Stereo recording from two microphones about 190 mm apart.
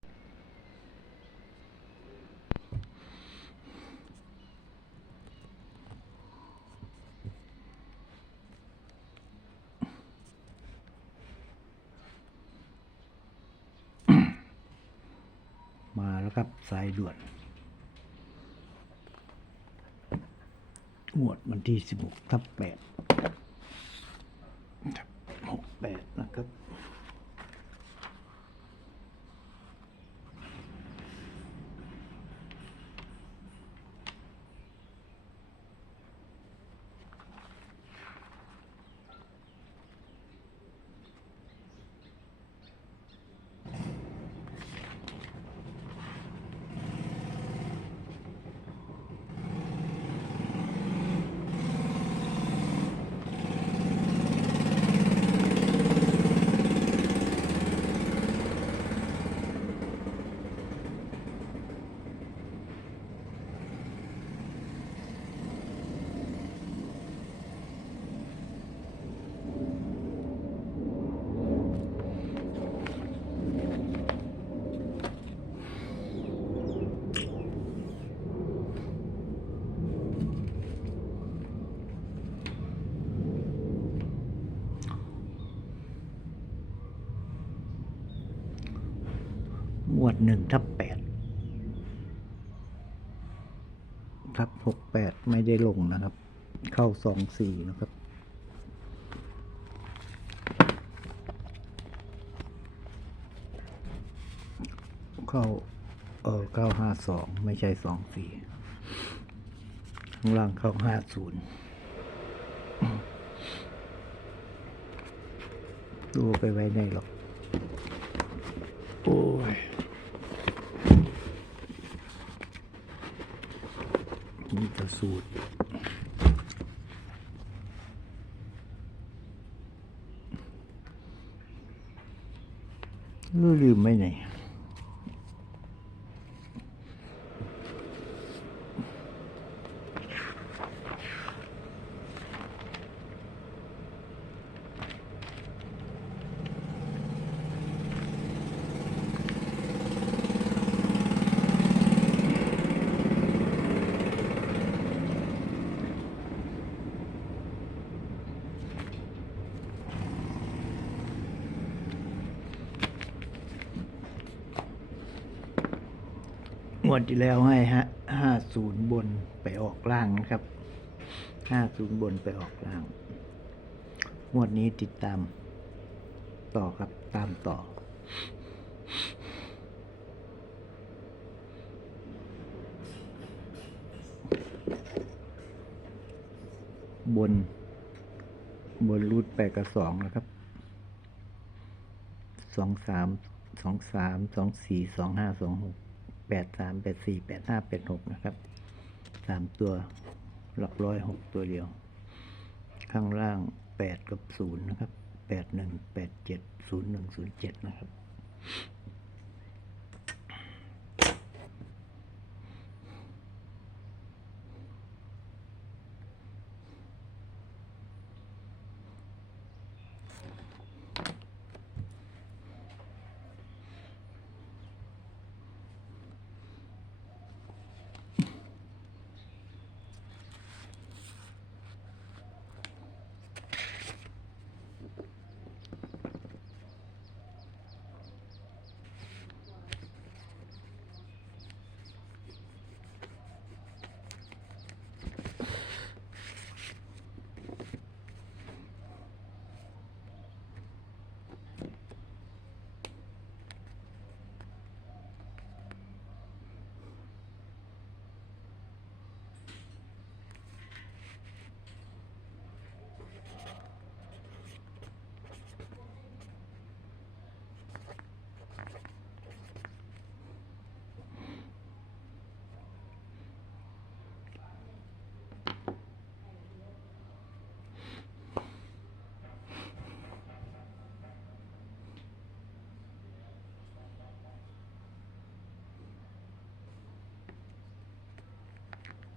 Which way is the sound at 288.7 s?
50° right (ahead or behind).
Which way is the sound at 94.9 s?
15° left (ahead or behind).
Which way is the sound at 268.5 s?
55° right (ahead or behind).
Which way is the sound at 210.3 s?
5° right (ahead or behind).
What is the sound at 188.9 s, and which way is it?
Speech, 10° right (ahead or behind).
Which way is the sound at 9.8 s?
5° right (ahead or behind).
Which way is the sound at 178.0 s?
5° right (ahead or behind).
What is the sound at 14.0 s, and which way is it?
Throat clearing, 5° right (ahead or behind).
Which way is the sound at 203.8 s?
15° right (ahead or behind).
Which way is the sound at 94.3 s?
10° left (ahead or behind).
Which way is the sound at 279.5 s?
10° right (ahead or behind).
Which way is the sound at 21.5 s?
35° left (ahead or behind).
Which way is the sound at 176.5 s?
10° right (ahead or behind).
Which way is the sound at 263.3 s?
55° right (ahead or behind).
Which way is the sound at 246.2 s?
55° right (ahead or behind).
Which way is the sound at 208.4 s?
Centre (ahead or behind).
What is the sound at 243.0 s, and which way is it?
Vehicle, 55° right (ahead or behind).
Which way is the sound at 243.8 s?
55° right (ahead or behind).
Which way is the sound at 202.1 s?
5° right (ahead or behind).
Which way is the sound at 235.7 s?
25° left (ahead or behind).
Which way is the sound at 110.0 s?
Centre (ahead or behind).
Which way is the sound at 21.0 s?
20° left (ahead or behind).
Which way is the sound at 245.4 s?
25° right (ahead or behind).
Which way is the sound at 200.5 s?
10° right (ahead or behind).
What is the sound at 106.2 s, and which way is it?
Speech, 15° left (ahead or behind).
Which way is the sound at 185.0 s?
55° right (ahead or behind).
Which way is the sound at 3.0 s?
5° right (ahead or behind).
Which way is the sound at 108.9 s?
10° left (ahead or behind).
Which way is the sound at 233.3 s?
55° right (ahead or behind).